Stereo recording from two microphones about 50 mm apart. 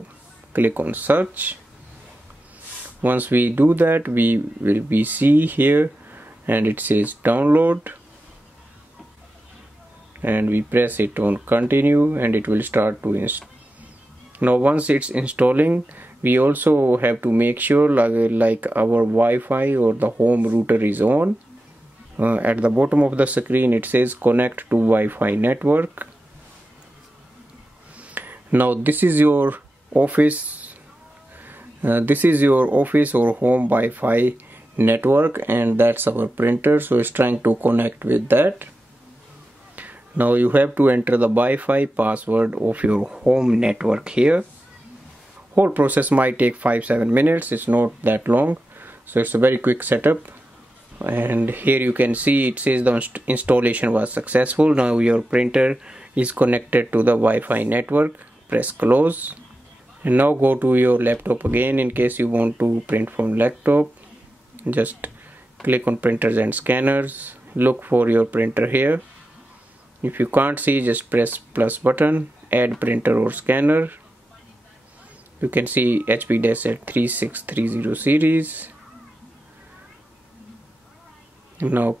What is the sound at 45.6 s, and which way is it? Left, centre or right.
Speech, right.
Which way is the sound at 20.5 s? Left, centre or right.
Right.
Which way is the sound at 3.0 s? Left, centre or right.
Right.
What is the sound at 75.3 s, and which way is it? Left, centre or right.
Speech, right.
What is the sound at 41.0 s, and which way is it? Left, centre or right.
Speech, right.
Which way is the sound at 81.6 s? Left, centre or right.
Right.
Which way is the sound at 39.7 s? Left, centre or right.
Right.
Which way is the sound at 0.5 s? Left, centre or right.
Right.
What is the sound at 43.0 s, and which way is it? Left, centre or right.
Speech, centre.